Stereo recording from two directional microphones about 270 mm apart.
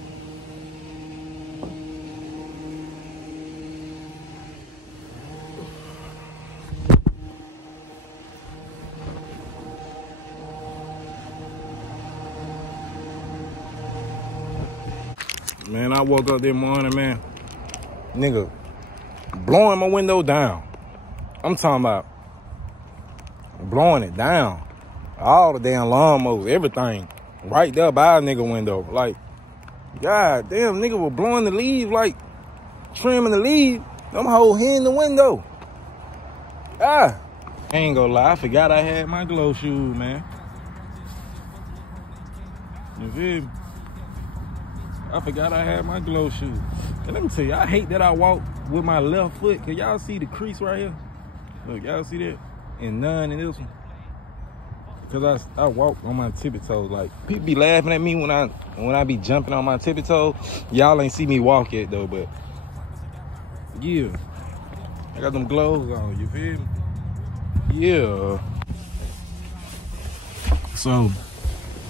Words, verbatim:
Man, I woke up this morning, man, nigga, blowing my window down. I'm talking about blowing it down. All the damn lawnmowers, everything, right there by a nigga window. Like, god damn, nigga was blowing the leaves, like, trimming the leaves. Them hoes here in the window. Ah, I ain't gonna lie, I forgot I had my glow shoes, man. You feel me? I forgot I had my glow shoes. And let me tell you, I hate that I walk with my left foot. Can y'all see the crease right here? Look, y'all see that? And none in this one. Because I, I walk on my tippy toes. Like, people be laughing at me when I when I be jumping on my tippy toes. Y'all ain't see me walk yet, though, but yeah. I got them gloves on, you feel me? Yeah. So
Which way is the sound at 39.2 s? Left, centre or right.
Centre.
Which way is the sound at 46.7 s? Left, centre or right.
Centre.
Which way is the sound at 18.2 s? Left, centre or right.
Centre.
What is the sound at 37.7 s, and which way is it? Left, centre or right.
Speech, left.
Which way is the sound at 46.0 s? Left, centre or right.
Centre.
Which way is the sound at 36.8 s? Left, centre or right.
Centre.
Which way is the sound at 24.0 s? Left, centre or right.
Centre.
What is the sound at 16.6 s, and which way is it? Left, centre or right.
A man's voice, centre.